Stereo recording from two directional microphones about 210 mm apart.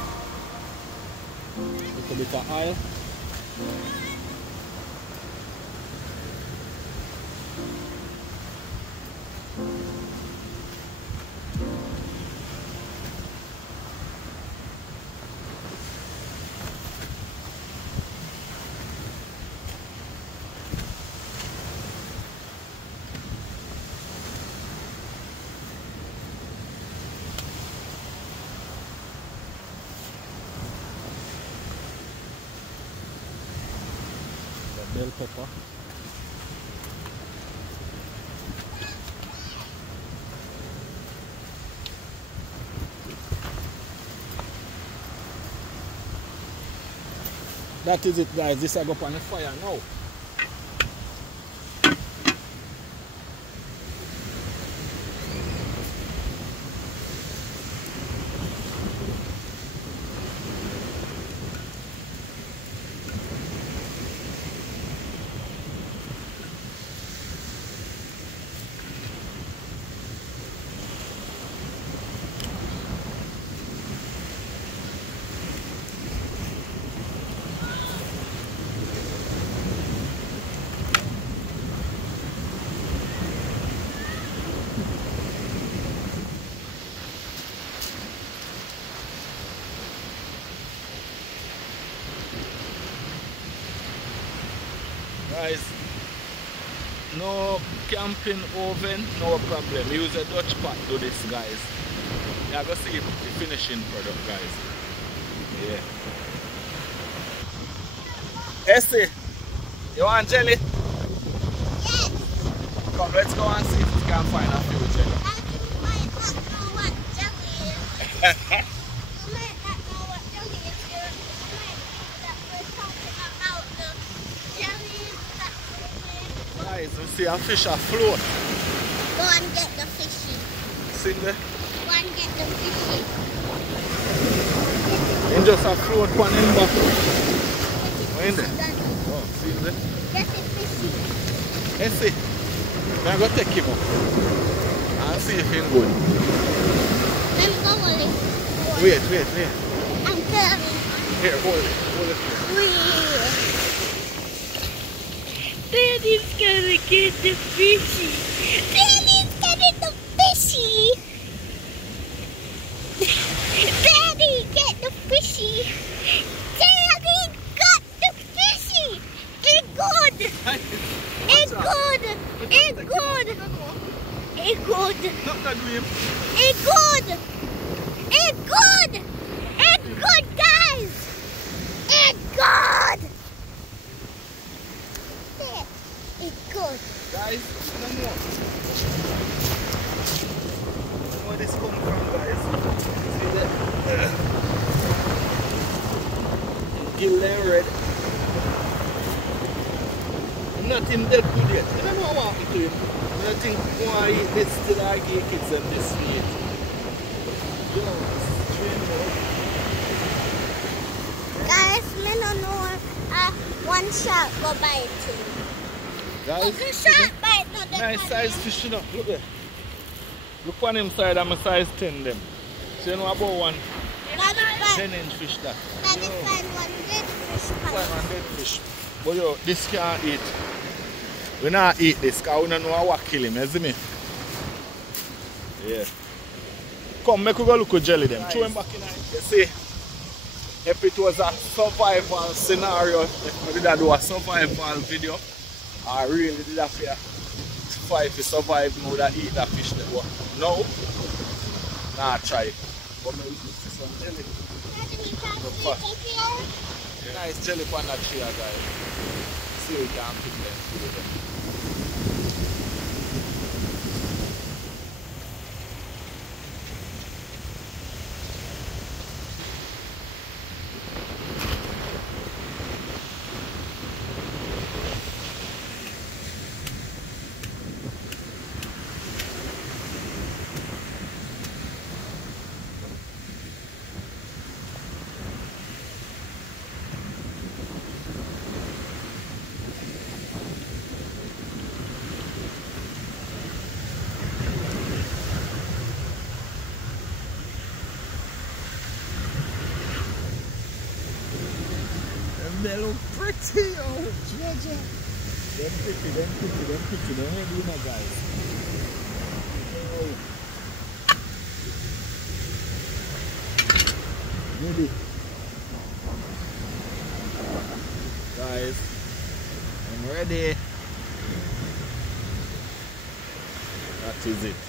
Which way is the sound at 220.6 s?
5° left (ahead or behind).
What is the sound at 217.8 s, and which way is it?
Speech, 10° left (ahead or behind).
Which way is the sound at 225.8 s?
30° left (ahead or behind).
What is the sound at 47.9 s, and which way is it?
Speech, 25° right (ahead or behind).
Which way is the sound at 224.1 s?
30° left (ahead or behind).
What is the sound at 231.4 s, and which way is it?
Speech, 5° left (ahead or behind).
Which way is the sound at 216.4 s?
45° left (ahead or behind).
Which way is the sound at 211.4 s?
15° left (ahead or behind).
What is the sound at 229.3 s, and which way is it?
Speech, centre (ahead or behind).